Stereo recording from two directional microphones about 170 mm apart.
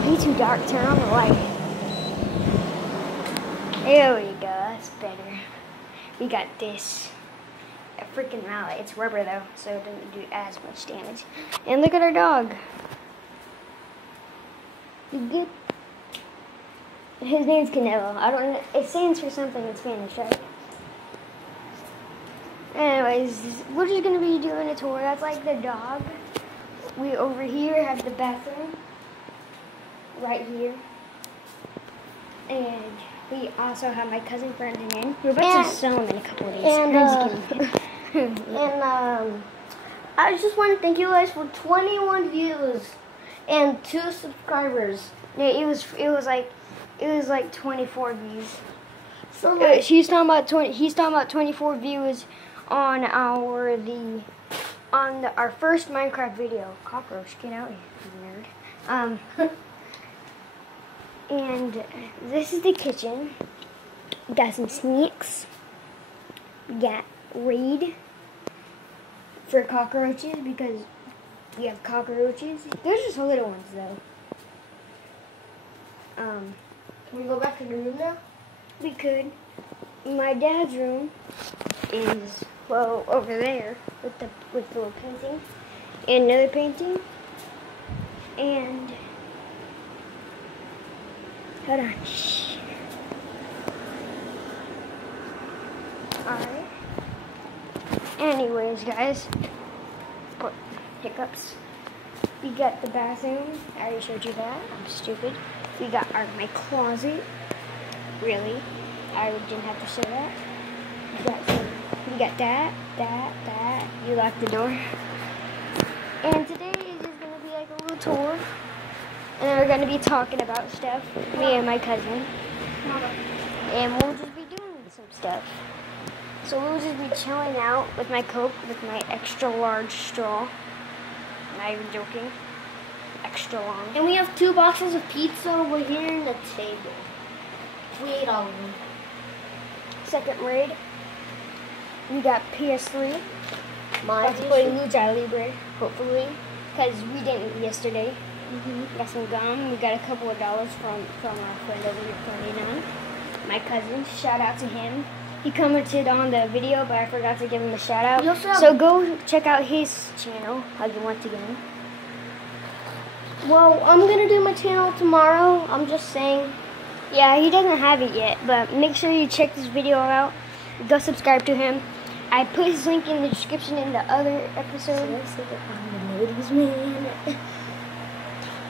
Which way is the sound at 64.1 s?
40° left (ahead or behind).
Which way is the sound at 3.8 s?
Centre (ahead or behind).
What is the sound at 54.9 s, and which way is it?
A woman's voice, 5° left (ahead or behind).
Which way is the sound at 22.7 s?
5° left (ahead or behind).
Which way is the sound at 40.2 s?
10° right (ahead or behind).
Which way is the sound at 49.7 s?
Centre (ahead or behind).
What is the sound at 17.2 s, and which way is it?
A woman's voice, 30° left (ahead or behind).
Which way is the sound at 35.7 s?
40° left (ahead or behind).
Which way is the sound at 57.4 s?
10° left (ahead or behind).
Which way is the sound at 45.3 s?
10° left (ahead or behind).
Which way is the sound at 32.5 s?
50° left (ahead or behind).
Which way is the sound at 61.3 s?
10° left (ahead or behind).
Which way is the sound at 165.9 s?
Centre (ahead or behind).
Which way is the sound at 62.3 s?
Centre (ahead or behind).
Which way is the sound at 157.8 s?
15° left (ahead or behind).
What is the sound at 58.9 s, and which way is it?
Speech, 10° left (ahead or behind).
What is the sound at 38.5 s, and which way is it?
A child's voice, 20° right (ahead or behind).